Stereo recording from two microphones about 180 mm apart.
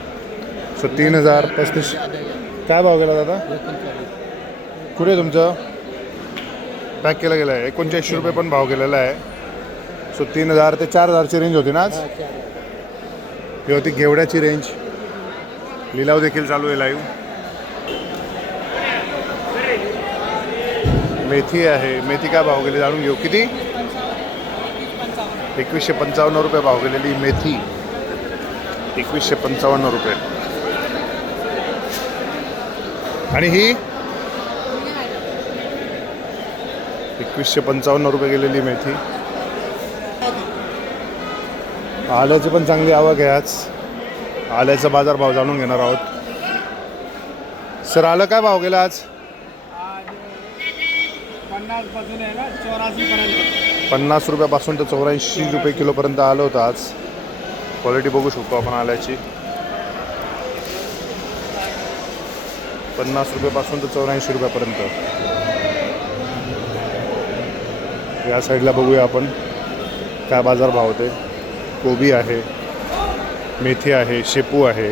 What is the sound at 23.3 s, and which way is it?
A man's voice, 15° right (ahead or behind).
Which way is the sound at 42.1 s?
25° right (ahead or behind).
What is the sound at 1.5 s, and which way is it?
A man's voice, 45° right (ahead or behind).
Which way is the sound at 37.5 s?
20° right (ahead or behind).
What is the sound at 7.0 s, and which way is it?
A man's voice, 15° right (ahead or behind).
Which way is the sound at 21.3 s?
10° right (ahead or behind).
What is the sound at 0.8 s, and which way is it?
Speech, 20° right (ahead or behind).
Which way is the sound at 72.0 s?
15° right (ahead or behind).